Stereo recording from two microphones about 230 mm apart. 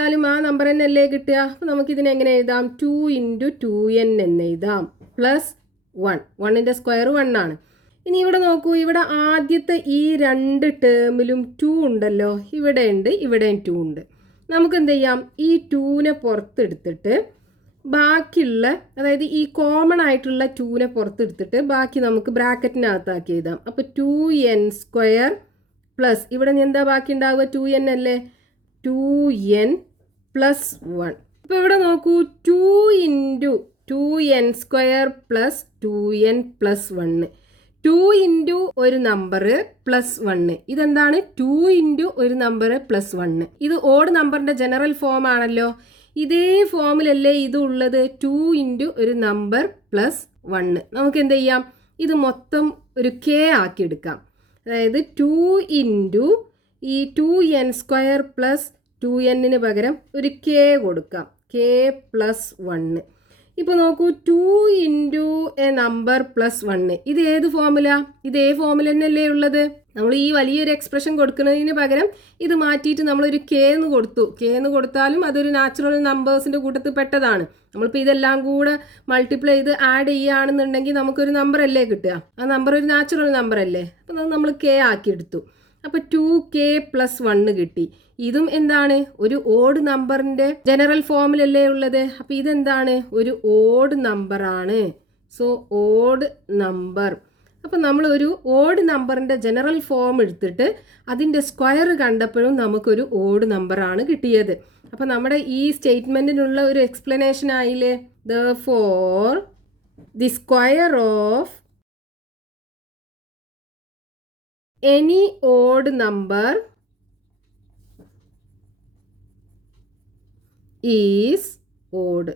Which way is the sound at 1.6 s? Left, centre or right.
Right.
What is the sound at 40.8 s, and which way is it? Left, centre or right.
Speech, right.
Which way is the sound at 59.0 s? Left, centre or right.
Right.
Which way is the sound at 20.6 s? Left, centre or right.
Right.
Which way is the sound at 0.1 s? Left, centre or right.
Right.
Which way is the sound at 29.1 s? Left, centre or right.
Right.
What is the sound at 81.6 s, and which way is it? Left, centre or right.
Speech, right.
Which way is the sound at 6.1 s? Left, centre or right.
Right.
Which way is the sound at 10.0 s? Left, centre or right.
Right.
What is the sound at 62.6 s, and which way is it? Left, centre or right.
Speech, right.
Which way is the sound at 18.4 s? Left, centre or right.
Right.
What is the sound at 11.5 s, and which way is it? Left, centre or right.
A woman's voice, right.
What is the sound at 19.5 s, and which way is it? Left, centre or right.
A woman's voice, right.